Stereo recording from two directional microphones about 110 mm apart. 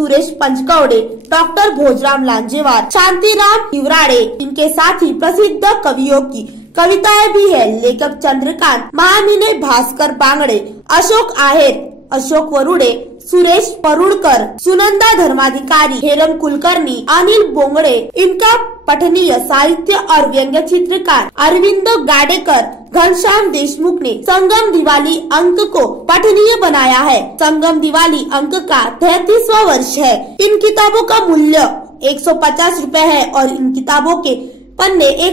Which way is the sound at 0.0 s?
30° right (ahead or behind).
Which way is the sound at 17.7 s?
40° right (ahead or behind).